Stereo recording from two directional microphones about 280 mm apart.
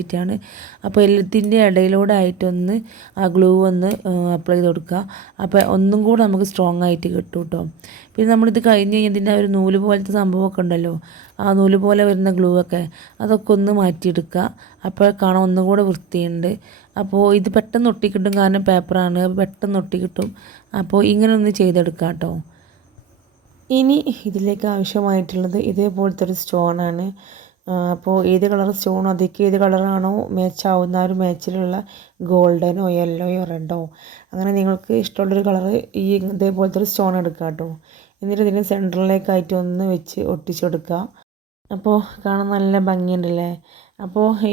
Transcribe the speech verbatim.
ാണ് അപ്പോൾ എല്ലാത്തിൻ്റെ ഇടയിലൂടെ ആയിട്ടൊന്ന് ആ ഗ്ലൂ ഒന്ന് അപ്ലൈ ചെയ്ത് കൊടുക്കുക. അപ്പോൾ ഒന്നും കൂടെ നമുക്ക് സ്ട്രോങ് ആയിട്ട് കിട്ടും കേട്ടോ. പിന്നെ നമ്മളിത് കഴിഞ്ഞ് കഴിഞ്ഞാൽ ഇതിൻ്റെ ഒരു നൂല് പോലത്തെ സംഭവമൊക്കെ ഉണ്ടല്ലോ, ആ നൂല് പോലെ വരുന്ന ഗ്ലൂ ഒക്കെ അതൊക്കെ ഒന്ന് മാറ്റിയെടുക്കുക. അപ്പോൾ കാണാൻ ഒന്നും കൂടെ വൃത്തിയുണ്ട്. അപ്പോൾ ഇത് പെട്ടെന്ന് ഒട്ടിക്കിട്ടും, കാരണം പേപ്പറാണ്, പെട്ടെന്ന് ഒട്ടിക്കിട്ടും. അപ്പോൾ ഇങ്ങനെ ഒന്ന് ചെയ്തെടുക്കുക കേട്ടോ. ഇനി ഇതിലേക്ക് ആവശ്യമായിട്ടുള്ളത് ഇതേപോലത്തെ ഒരു സ്റ്റോണാണ്. അപ്പോൾ ഏത് കളർ സ്റ്റോൺ, അതിലേക്ക് ഏത് കളറാണോ മാച്ച് ആവുന്ന ആ ഒരു മാച്ചിലുള്ള ഗോൾഡനോ യെല്ലോയോ റെഡോ അങ്ങനെ നിങ്ങൾക്ക് ഇഷ്ടമുള്ളൊരു കളറ് ഈ ഇതേപോലത്തെ ഒരു സ്റ്റോൺ എടുക്കുക കേട്ടോ. എന്നിട്ട് ഇതിന് സെൻറ്ററിലേക്കായിട്ട് ഒന്ന് വെച്ച് ഒട്ടിച്ചെടുക്കുക. അപ്പോൾ കാണാൻ നല്ല ഭംഗിയുണ്ടല്ലേ. അപ്പോൾ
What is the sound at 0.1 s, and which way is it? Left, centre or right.
Speech, right.